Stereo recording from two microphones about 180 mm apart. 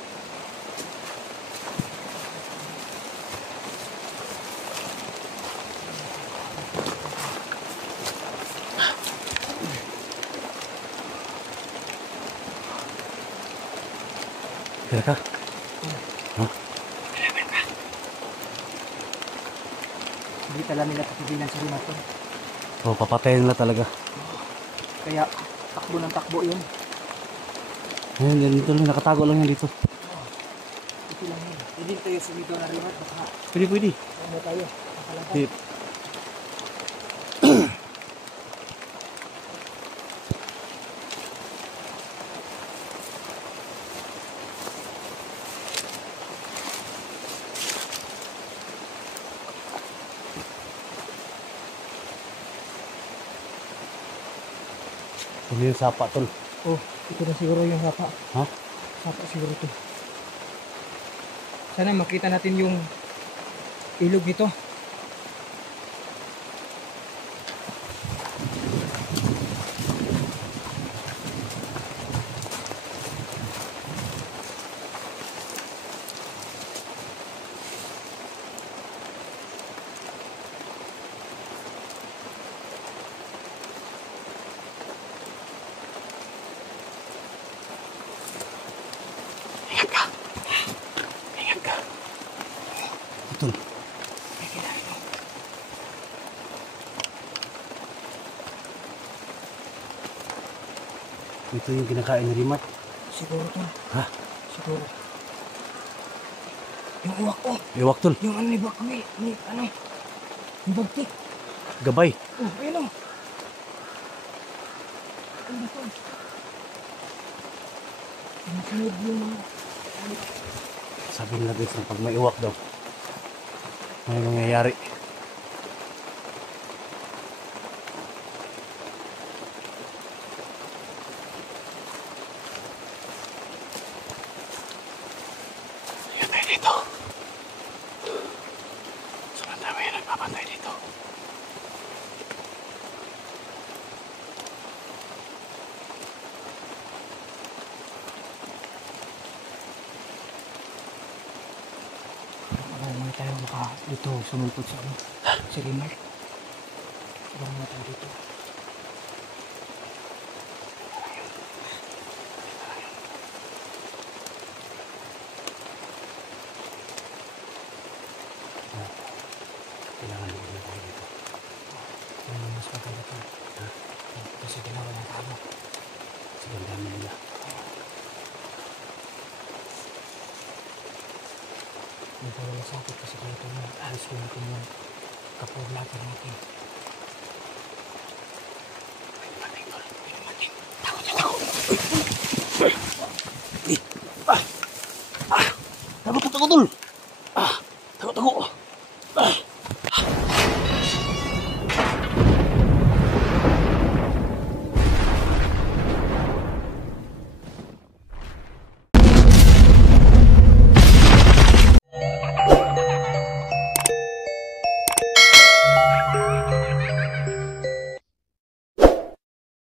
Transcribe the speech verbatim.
Được không? Ừ. Hindi talaga nila papigilan sa rin natin. Oo, papatayin nila talaga. Kaya takbo ng takbo yun. Ayan, yan dito lang, nakatago lang yan dito. Oh, ito lang yun. Pwede tayo sumito na rin at baka. Pwede, pwede. Ano tayo? Nakalagay. Ini yung sapa tol. Oh, ito na siguro yung sapa. Ha? Sapa siguro ito. Sana makita natin yung ilog nito. Betul. Itu yung kinakain ni Rimat. Siguro tol. Ha? Siguro. Yung uwak ko. Iwak tol. Yung ano ni Bakmi. Ni ano. Yung bagtik. Gabay. Oh, ayun o. Ano tol? Nasunod yung mga. Sabi nila guys na pag may iwak daw, may mangyayari. Ayan tayo dito. Sumanda may nagpapantay dito. May tayo baka dito sumulpot sa ano si Rimat. Parang mga tayo dito. Kailangan din na tayo dito. Ano mas maganda tayo? Kasi dalawa lang tayo. Kasi ang dami nila. Hindi ko wala sakit kasi kaya ito na alis ko natin yung kapurlagan natin. May mating tol, may mating. Takot na takot. Ay! Ah! Ah! Takot na takot tol! Ah! Takot takot! Ah!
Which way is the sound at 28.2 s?
20° right (ahead or behind).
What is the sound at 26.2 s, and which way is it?
Speech, 5° right (ahead or behind).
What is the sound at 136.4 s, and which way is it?
Whispering, centre (ahead or behind).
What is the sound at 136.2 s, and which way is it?
Whispering, 15° right (ahead or behind).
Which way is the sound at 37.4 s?
25° right (ahead or behind).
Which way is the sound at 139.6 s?
5° left (ahead or behind).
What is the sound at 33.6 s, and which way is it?
Speech, centre (ahead or behind).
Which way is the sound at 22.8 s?
Centre (ahead or behind).